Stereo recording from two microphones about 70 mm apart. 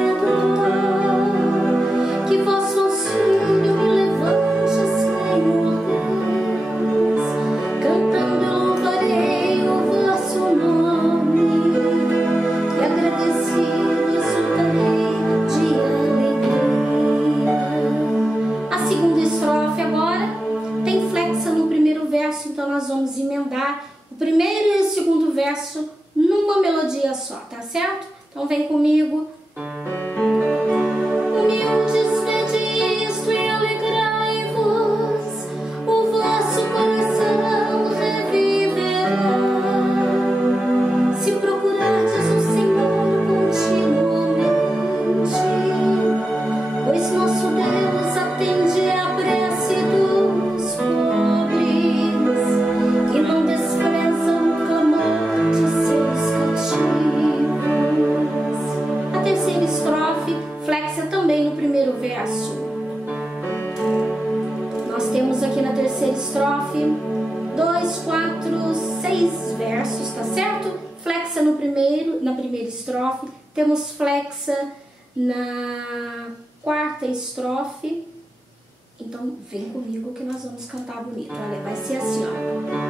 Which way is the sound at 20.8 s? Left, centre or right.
Centre.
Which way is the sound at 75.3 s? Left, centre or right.
Centre.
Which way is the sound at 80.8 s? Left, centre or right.
Centre.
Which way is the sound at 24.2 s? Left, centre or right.
Centre.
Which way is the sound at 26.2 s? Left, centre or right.
Centre.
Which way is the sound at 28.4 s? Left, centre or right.
Centre.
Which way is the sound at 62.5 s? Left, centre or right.
Centre.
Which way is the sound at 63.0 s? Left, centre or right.
Centre.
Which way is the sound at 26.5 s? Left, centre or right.
Centre.